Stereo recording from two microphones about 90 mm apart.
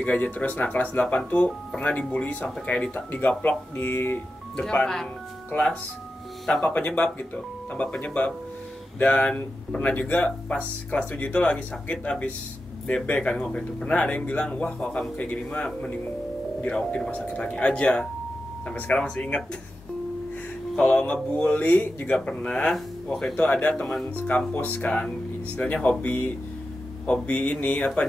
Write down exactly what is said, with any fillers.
Gaji terus. Nah kelas delapan tuh pernah dibully sampai kayak digaplok di depan Gapan. kelas tanpa penyebab gitu, tanpa penyebab. Dan pernah juga pas kelas tujuh itu lagi sakit abis D B kan waktu itu. Pernah ada yang bilang, wah kalau kamu kayak gini mah mending dirawat di rumah sakit lagi aja. Sampai sekarang masih inget. Kalau ngebully juga pernah. Waktu itu ada teman sekampus kan, istilahnya hobi hobi ini apa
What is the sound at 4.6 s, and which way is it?
Speech, 10° left (ahead or behind).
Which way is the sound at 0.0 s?
15° left (ahead or behind).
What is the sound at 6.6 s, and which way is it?
Speech, 20° left (ahead or behind).